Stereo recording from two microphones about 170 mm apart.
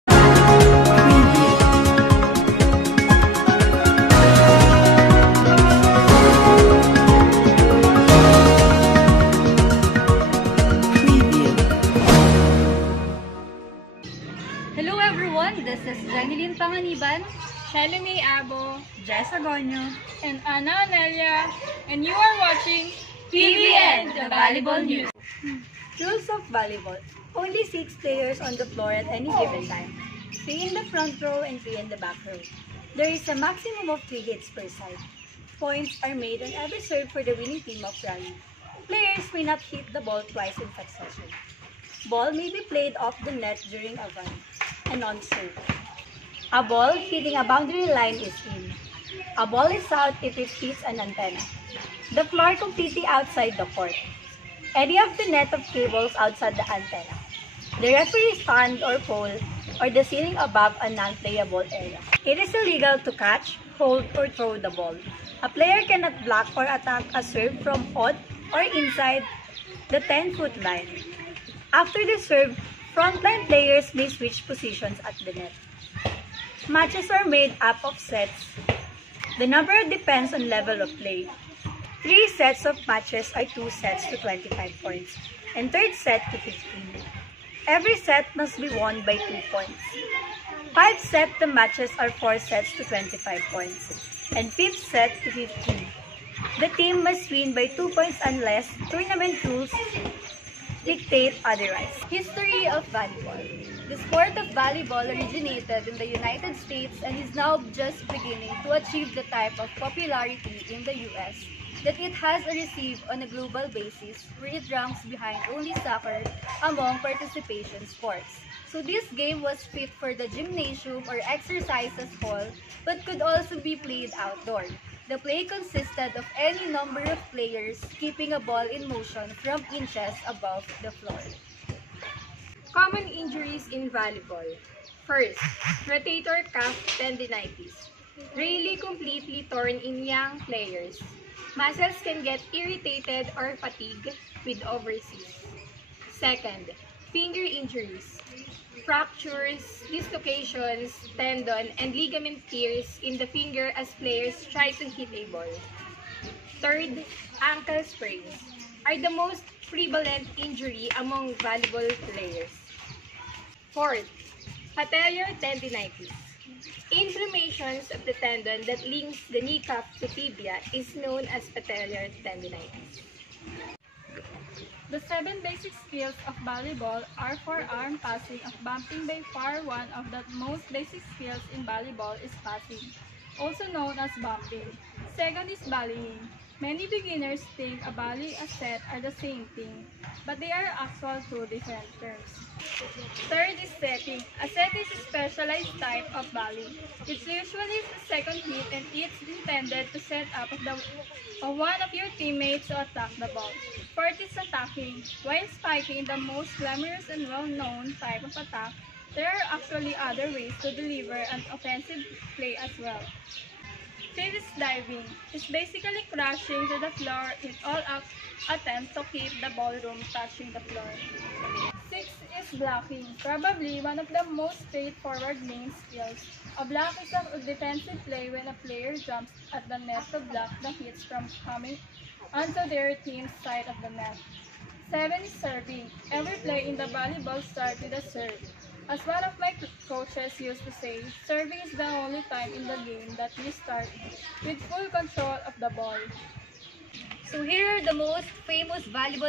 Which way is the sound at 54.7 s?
5° left (ahead or behind).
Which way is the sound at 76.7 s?
10° left (ahead or behind).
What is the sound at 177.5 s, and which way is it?
A woman's voice, 15° left (ahead or behind).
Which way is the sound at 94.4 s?
15° left (ahead or behind).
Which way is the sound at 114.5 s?
10° left (ahead or behind).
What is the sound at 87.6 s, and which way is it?
A woman's voice, 10° left (ahead or behind).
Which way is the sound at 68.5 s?
15° left (ahead or behind).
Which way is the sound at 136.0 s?
10° left (ahead or behind).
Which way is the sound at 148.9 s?
10° left (ahead or behind).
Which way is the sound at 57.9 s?
Centre (ahead or behind).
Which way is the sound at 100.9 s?
15° left (ahead or behind).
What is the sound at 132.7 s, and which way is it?
A woman's voice, 10° left (ahead or behind).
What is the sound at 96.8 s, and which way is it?
Speech, 10° left (ahead or behind).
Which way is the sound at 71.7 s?
10° left (ahead or behind).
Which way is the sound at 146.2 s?
10° left (ahead or behind).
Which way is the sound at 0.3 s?
Centre (ahead or behind).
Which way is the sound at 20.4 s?
25° left (ahead or behind).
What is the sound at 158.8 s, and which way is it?
A woman's voice, 10° left (ahead or behind).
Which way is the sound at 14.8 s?
Centre (ahead or behind).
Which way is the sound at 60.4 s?
5° left (ahead or behind).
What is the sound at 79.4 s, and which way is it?
A woman's voice, 10° left (ahead or behind).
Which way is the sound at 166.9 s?
10° left (ahead or behind).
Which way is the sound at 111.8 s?
10° left (ahead or behind).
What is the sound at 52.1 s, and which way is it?
A woman's voice, 5° left (ahead or behind).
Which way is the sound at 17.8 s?
35° left (ahead or behind).